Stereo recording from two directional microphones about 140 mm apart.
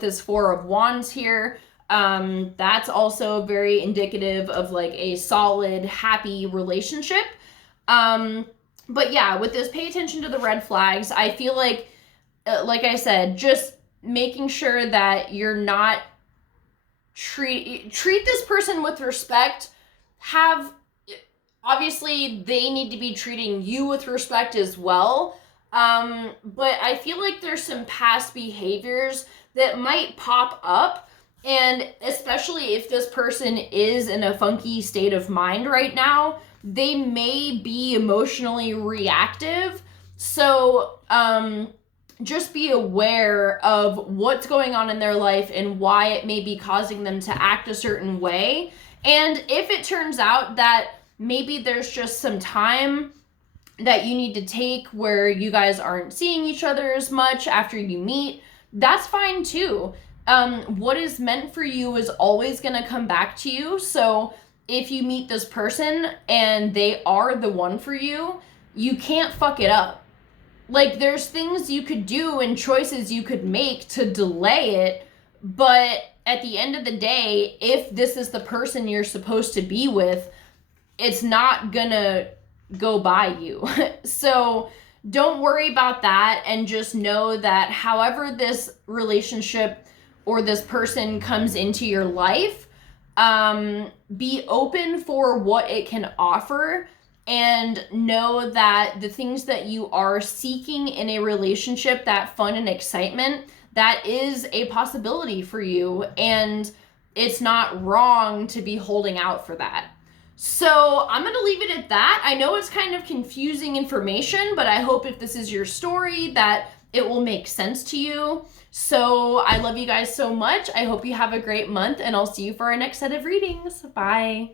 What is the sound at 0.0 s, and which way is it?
Speech, 25° left (ahead or behind).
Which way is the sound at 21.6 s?
20° left (ahead or behind).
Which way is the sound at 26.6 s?
15° left (ahead or behind).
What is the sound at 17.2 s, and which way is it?
A woman's voice, 15° left (ahead or behind).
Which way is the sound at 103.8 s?
15° left (ahead or behind).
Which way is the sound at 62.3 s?
15° left (ahead or behind).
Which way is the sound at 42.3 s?
20° left (ahead or behind).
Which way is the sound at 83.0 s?
15° left (ahead or behind).